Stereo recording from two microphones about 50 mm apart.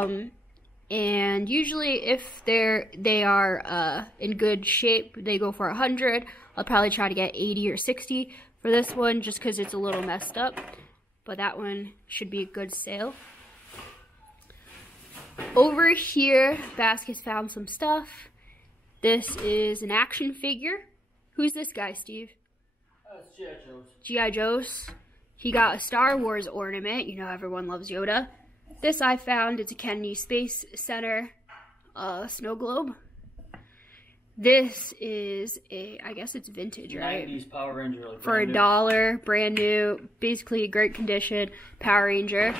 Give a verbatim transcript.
Um, and usually if they're, they are uh, in good shape, they go for one hundred. I'll probably try to get eighty or sixty for this one just because it's a little messed up. But that one should be a good sale. Over here, Baskets found some stuff. This is an action figure. Who's this guy, Steve? Uh, it's G I Joe's. G I Joe's. He got a Star Wars ornament. You know everyone loves Yoda. This I found. It's a Kennedy Space Center uh, snow globe. This is a, I guess it's vintage, right? nineties Power Ranger. Like For a dollar, brand new, basically great condition Power Ranger.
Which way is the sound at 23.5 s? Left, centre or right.
Left.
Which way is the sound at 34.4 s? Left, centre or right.
Centre.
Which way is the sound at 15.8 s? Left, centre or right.
Left.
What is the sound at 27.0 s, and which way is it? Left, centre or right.
Speech, centre.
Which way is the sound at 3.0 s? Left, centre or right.
Left.